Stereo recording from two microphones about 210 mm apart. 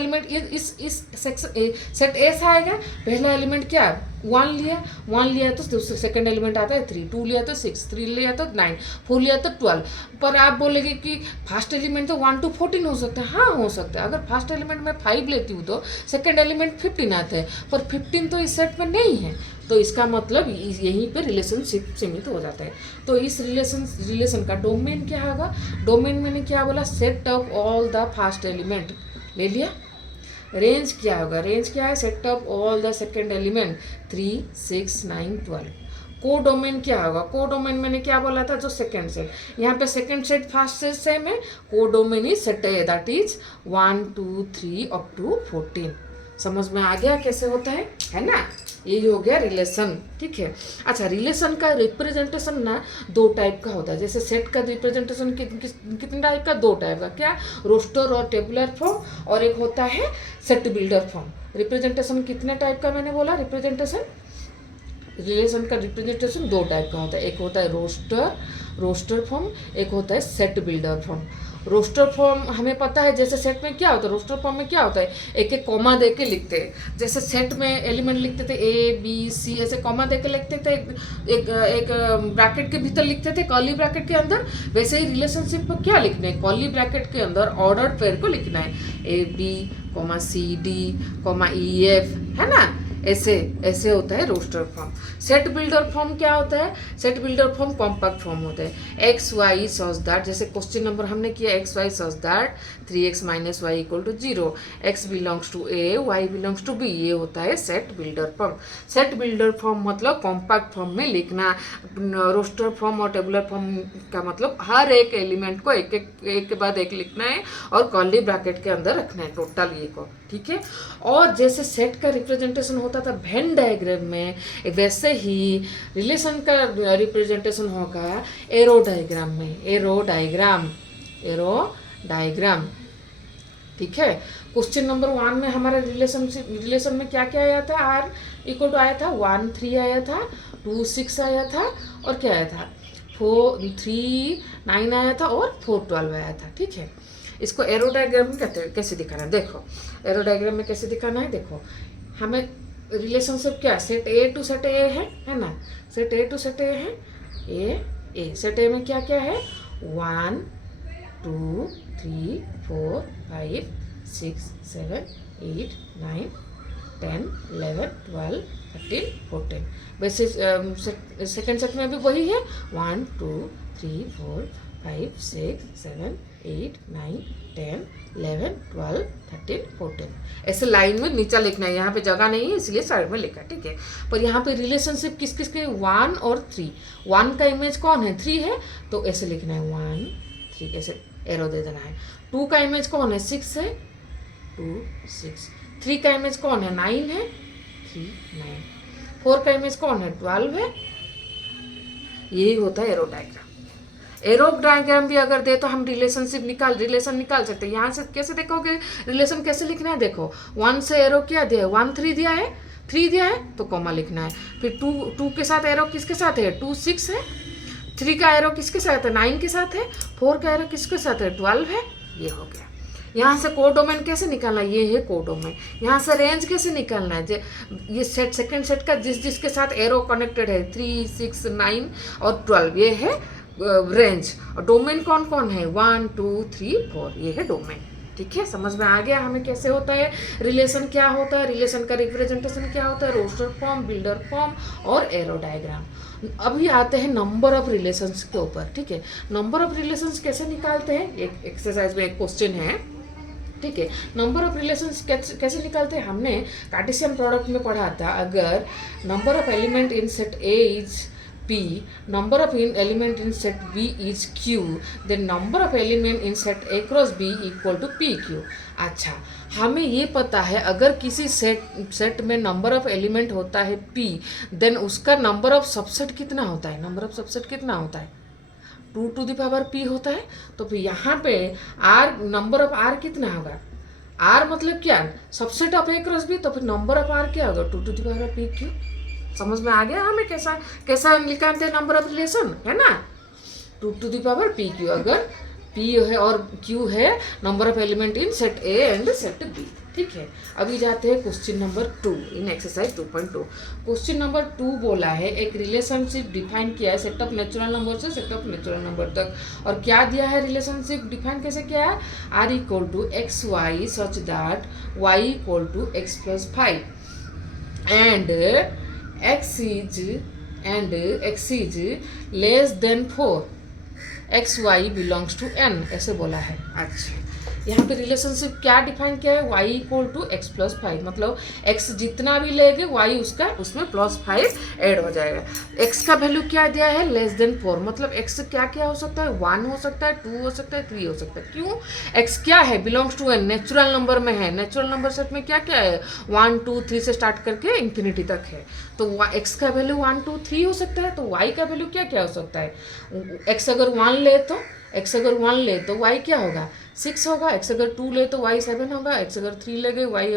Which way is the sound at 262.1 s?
25° left (ahead or behind).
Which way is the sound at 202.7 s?
10° left (ahead or behind).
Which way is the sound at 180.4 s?
20° left (ahead or behind).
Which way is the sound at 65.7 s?
30° left (ahead or behind).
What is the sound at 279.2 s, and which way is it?
A woman's voice, 15° left (ahead or behind).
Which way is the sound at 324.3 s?
20° left (ahead or behind).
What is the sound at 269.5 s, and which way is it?
A woman's voice, 20° left (ahead or behind).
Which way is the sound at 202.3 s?
20° left (ahead or behind).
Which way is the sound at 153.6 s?
20° left (ahead or behind).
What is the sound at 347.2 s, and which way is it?
A woman's voice, 10° left (ahead or behind).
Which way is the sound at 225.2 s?
10° left (ahead or behind).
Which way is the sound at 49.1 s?
20° left (ahead or behind).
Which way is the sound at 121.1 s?
25° left (ahead or behind).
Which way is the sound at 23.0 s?
30° left (ahead or behind).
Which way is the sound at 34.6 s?
25° left (ahead or behind).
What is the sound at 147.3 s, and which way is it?
A woman's voice, 20° left (ahead or behind).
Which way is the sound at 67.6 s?
25° left (ahead or behind).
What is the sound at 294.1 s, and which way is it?
A woman's voice, 25° left (ahead or behind).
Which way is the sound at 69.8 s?
25° left (ahead or behind).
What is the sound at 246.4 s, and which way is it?
A woman's voice, 25° left (ahead or behind).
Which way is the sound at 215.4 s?
5° left (ahead or behind).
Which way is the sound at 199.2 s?
20° left (ahead or behind).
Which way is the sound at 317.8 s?
25° left (ahead or behind).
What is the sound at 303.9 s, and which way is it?
A woman's voice, 30° left (ahead or behind).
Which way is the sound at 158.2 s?
20° left (ahead or behind).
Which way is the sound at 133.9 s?
20° left (ahead or behind).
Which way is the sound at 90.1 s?
20° left (ahead or behind).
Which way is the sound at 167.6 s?
25° left (ahead or behind).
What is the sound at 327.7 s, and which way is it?
A woman's voice, 20° left (ahead or behind).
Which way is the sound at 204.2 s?
10° left (ahead or behind).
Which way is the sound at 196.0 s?
20° left (ahead or behind).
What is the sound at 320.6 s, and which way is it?
A woman's voice, 25° left (ahead or behind).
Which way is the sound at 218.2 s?
10° left (ahead or behind).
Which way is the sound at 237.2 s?
10° left (ahead or behind).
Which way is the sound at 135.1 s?
30° left (ahead or behind).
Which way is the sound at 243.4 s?
25° left (ahead or behind).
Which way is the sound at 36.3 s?
25° left (ahead or behind).